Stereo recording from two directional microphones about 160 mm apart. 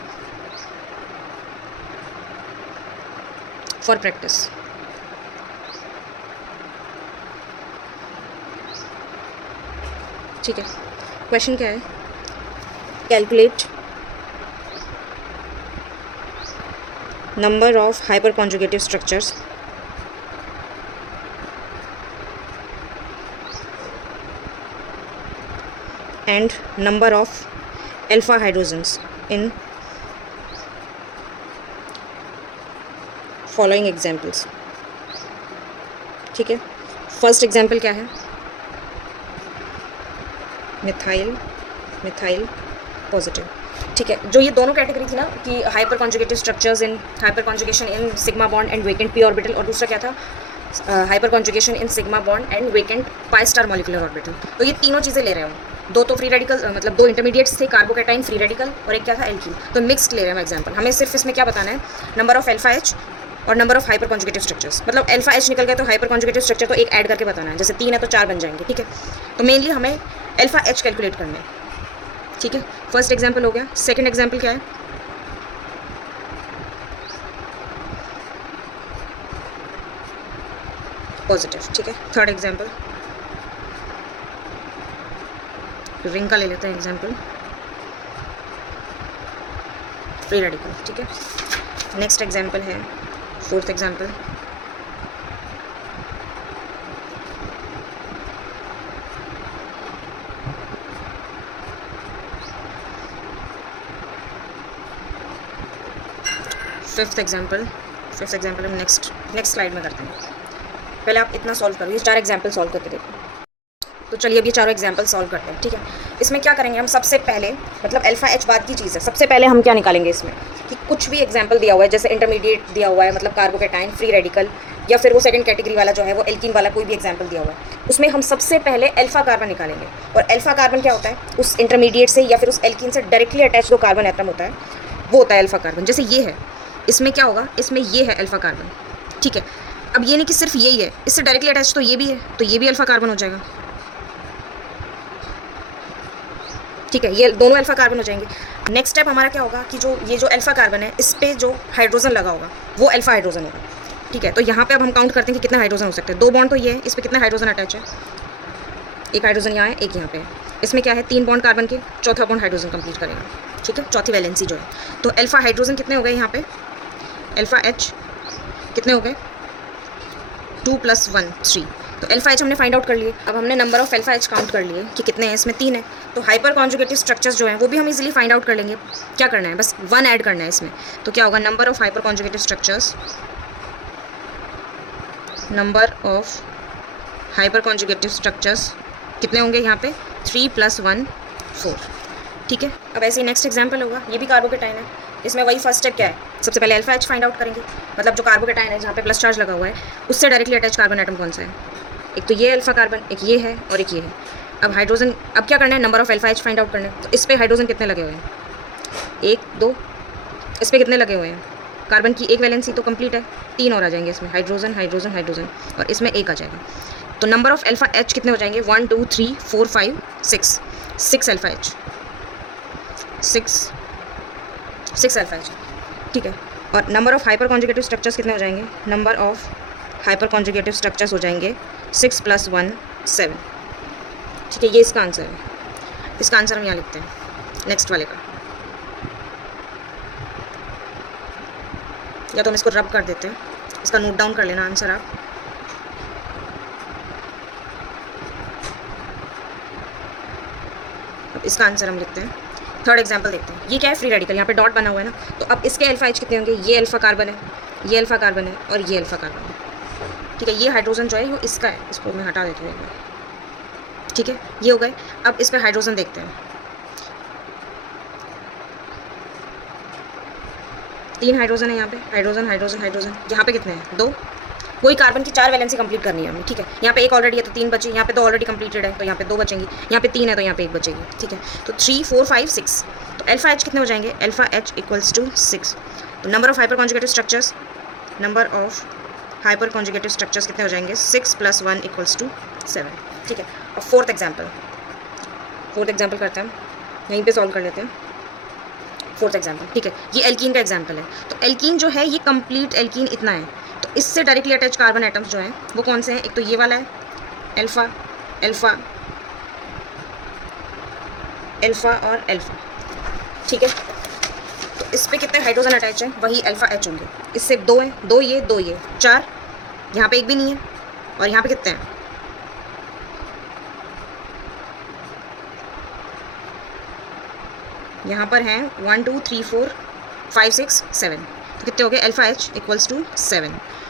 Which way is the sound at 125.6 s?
90° right.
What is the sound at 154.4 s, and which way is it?
Speech, 90° right.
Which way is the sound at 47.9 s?
90° right.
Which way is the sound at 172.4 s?
90° right.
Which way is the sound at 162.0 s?
75° right (ahead or behind).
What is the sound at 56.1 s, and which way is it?
Speech, 90° right.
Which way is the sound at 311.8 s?
85° right.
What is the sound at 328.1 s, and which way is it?
Speech, 90° right.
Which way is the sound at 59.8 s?
90° right.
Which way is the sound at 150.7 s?
90° right.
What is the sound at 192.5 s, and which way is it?
Speech, 90° right.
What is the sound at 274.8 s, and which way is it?
A woman's voice, 90° right.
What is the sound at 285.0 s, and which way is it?
Speech, 40° right (ahead or behind).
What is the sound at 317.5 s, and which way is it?
Speech, 70° right (ahead or behind).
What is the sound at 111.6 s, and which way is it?
A woman's voice, 90° right.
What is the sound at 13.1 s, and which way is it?
Speech, 55° right (ahead or behind).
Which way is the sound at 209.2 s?
80° right.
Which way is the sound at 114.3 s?
90° right.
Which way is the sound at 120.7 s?
90° right.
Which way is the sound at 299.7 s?
90° right.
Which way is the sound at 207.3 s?
75° right (ahead or behind).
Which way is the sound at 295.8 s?
70° right (ahead or behind).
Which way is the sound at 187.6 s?
90° right.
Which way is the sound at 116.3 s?
90° right.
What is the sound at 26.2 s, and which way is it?
Speech, 55° right (ahead or behind).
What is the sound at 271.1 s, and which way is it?
A woman's voice, 90° right.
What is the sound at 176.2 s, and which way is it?
Speech, 90° right.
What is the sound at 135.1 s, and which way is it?
A woman's voice, 80° right.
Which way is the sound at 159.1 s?
75° right (ahead or behind).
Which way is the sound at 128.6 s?
70° right (ahead or behind).